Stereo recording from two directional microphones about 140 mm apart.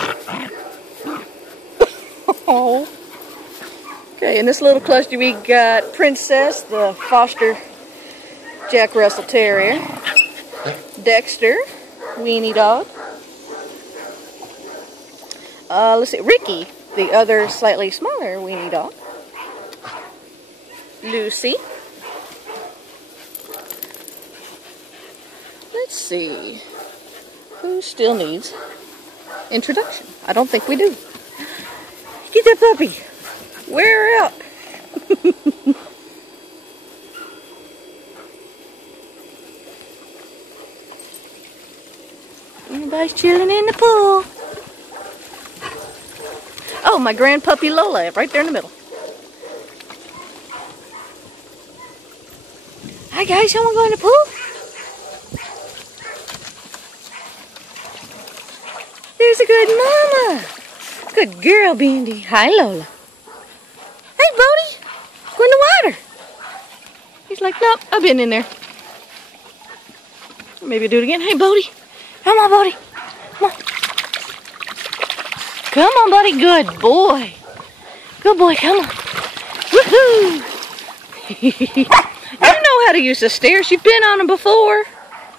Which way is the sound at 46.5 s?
15° right (ahead or behind).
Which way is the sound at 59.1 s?
15° right (ahead or behind).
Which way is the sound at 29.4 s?
30° right (ahead or behind).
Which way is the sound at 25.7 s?
30° right (ahead or behind).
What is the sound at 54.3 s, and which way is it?
Dog, 90° left.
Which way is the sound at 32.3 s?
15° right (ahead or behind).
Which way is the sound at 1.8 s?
35° right (ahead or behind).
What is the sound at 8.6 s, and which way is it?
Speech, 15° right (ahead or behind).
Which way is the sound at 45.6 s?
5° right (ahead or behind).